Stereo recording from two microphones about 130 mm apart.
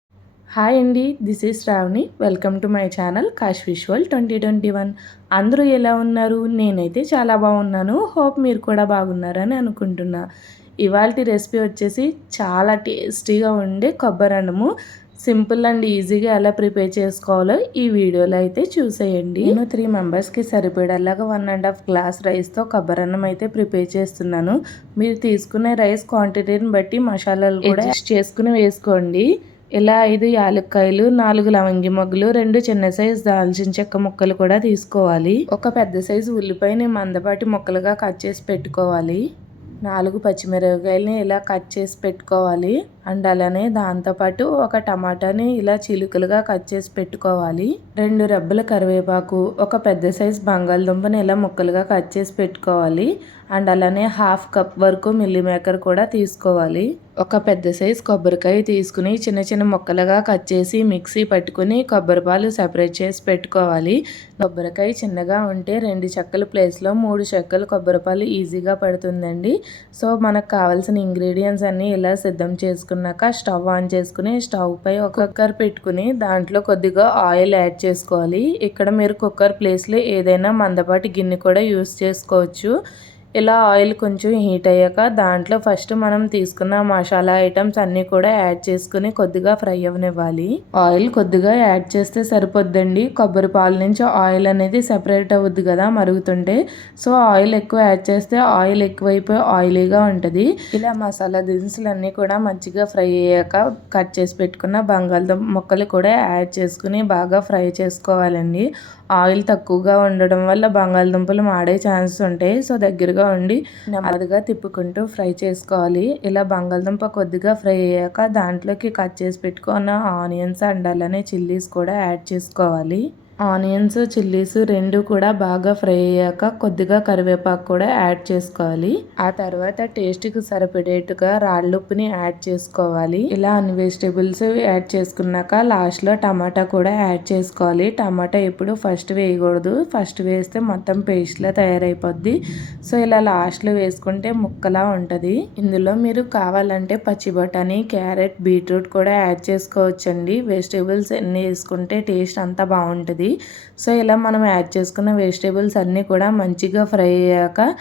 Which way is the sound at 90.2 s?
45° left (ahead or behind).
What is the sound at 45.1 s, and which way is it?
A woman's voice, 35° left (ahead or behind).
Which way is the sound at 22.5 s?
35° left (ahead or behind).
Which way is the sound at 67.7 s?
40° left (ahead or behind).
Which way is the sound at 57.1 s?
30° left (ahead or behind).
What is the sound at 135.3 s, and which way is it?
A woman's voice, 40° left (ahead or behind).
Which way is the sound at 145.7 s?
45° left (ahead or behind).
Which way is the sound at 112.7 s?
40° left (ahead or behind).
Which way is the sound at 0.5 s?
35° left (ahead or behind).